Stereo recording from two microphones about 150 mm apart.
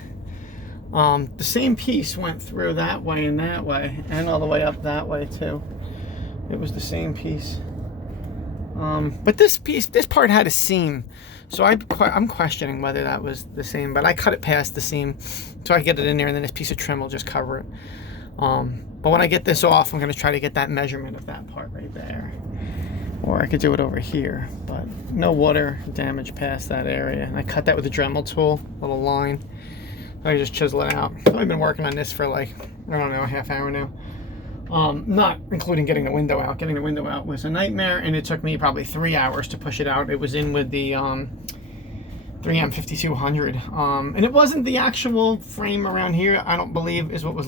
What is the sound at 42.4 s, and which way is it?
Speech, 45° left (ahead or behind).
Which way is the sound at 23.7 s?
90° left.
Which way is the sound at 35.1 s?
60° left (ahead or behind).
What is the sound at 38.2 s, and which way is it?
Speech, 45° left (ahead or behind).